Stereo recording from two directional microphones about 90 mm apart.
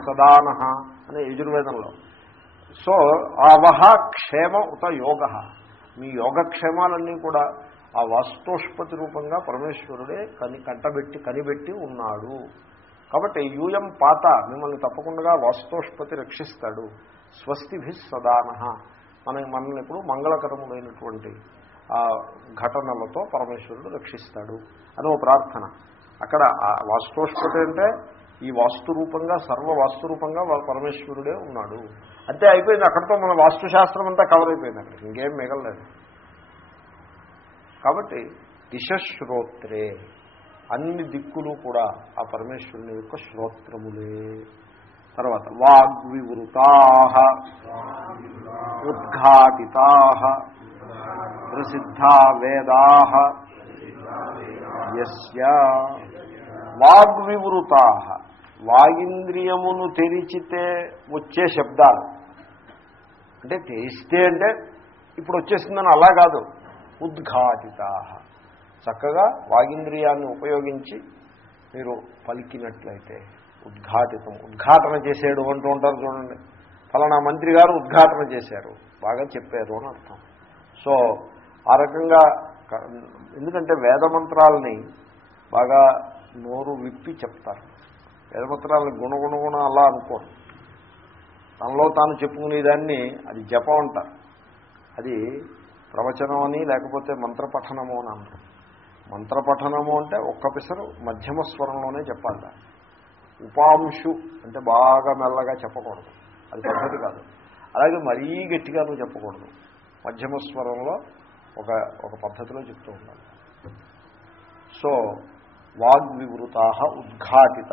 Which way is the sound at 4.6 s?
20° right (ahead or behind).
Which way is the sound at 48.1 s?
30° right (ahead or behind).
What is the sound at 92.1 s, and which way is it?
A man's voice, 30° right (ahead or behind).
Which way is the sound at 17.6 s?
25° right (ahead or behind).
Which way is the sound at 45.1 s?
25° right (ahead or behind).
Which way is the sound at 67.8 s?
20° right (ahead or behind).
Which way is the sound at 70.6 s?
25° right (ahead or behind).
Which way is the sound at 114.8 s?
30° right (ahead or behind).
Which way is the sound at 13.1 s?
15° right (ahead or behind).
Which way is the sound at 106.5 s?
20° right (ahead or behind).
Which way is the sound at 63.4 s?
25° right (ahead or behind).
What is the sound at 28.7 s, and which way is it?
A man's voice, 25° right (ahead or behind).